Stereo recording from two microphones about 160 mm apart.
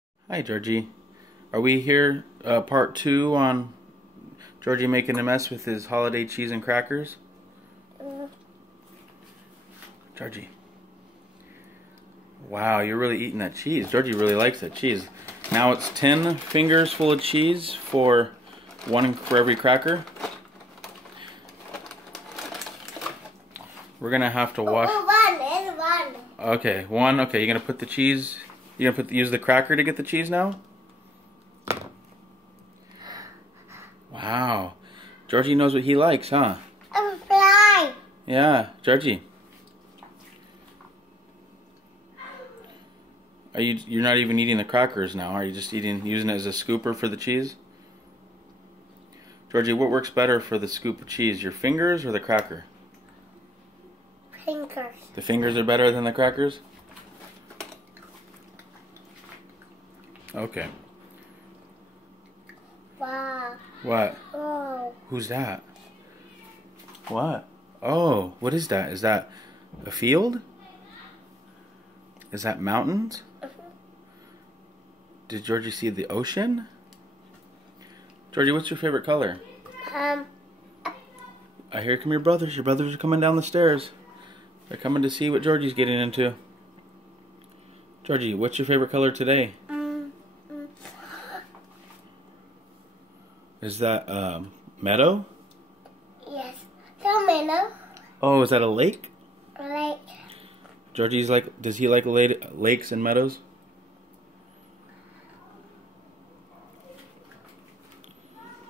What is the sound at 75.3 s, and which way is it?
Speech, 25° right (ahead or behind).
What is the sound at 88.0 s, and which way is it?
Speech, 40° right (ahead or behind).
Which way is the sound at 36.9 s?
Centre (ahead or behind).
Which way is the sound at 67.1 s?
10° right (ahead or behind).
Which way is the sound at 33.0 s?
25° right (ahead or behind).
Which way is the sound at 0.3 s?
25° right (ahead or behind).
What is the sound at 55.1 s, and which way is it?
Speech, 30° right (ahead or behind).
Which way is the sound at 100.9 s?
45° right (ahead or behind).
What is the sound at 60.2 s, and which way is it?
Speech, 10° right (ahead or behind).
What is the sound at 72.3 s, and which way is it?
Speech, 20° right (ahead or behind).